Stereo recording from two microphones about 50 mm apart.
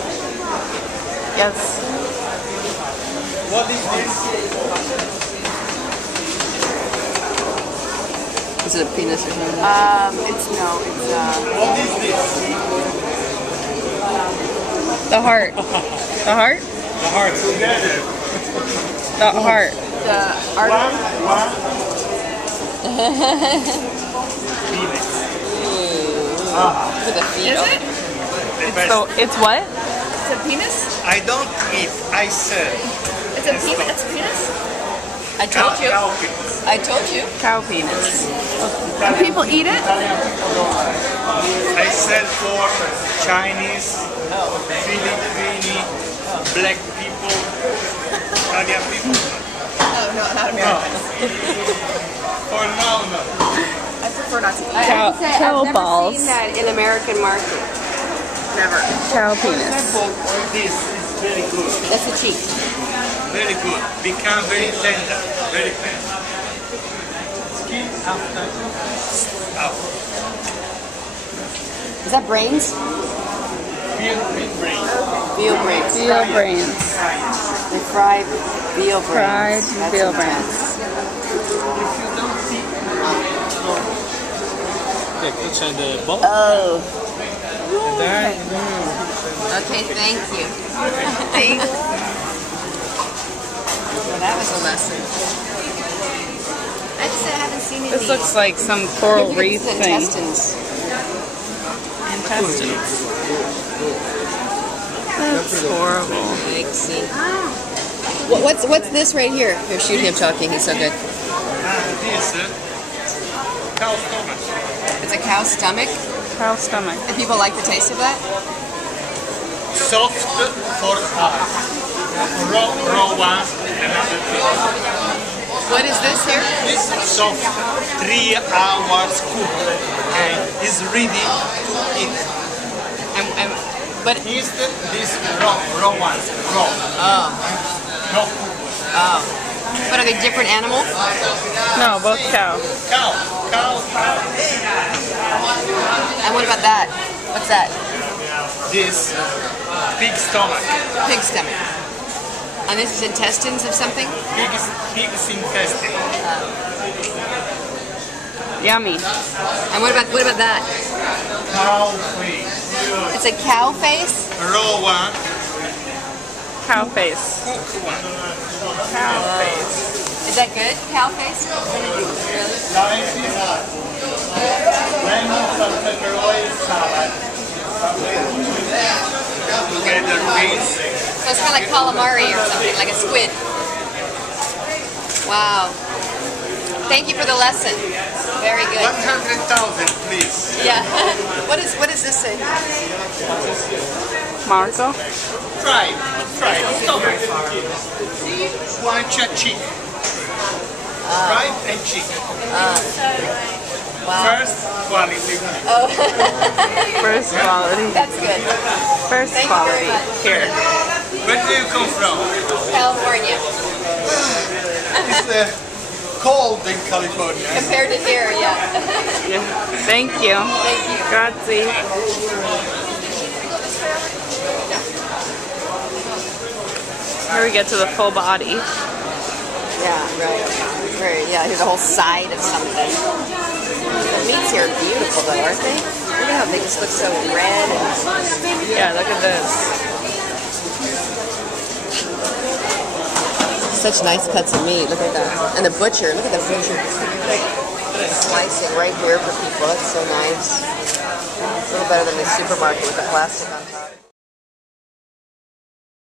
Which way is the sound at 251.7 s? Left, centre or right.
Left.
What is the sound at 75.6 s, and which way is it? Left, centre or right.
Speech, right.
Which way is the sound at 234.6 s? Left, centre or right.
Right.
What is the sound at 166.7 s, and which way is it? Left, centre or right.
Speech, left.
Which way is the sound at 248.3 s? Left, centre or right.
Left.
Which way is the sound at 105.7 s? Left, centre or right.
Left.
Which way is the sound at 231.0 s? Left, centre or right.
Right.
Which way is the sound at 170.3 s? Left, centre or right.
Right.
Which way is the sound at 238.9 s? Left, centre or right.
Left.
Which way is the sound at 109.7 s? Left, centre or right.
Centre.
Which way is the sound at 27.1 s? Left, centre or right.
Centre.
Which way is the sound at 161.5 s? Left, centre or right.
Centre.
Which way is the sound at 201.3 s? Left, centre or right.
Centre.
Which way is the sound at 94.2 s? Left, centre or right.
Centre.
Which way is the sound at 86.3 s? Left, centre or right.
Right.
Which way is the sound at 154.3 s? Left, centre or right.
Left.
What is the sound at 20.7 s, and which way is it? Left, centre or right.
Speech, centre.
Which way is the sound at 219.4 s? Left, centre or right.
Centre.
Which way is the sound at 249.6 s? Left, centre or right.
Left.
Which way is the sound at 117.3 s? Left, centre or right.
Right.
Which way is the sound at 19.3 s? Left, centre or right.
Centre.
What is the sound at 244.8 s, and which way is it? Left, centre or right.
Speech, left.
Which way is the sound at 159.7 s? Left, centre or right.
Centre.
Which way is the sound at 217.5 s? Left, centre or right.
Centre.